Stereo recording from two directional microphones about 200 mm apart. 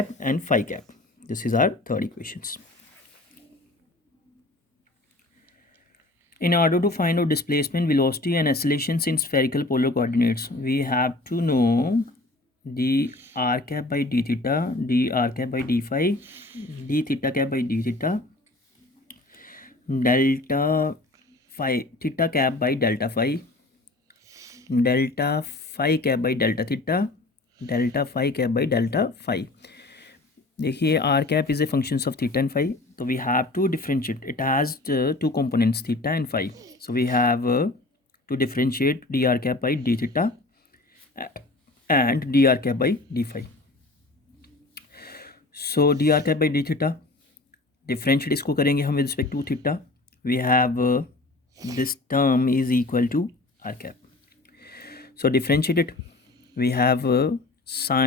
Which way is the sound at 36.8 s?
50° left (ahead or behind).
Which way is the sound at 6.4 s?
50° left (ahead or behind).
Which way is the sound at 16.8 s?
45° left (ahead or behind).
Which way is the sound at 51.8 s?
45° left (ahead or behind).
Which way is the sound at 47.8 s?
50° left (ahead or behind).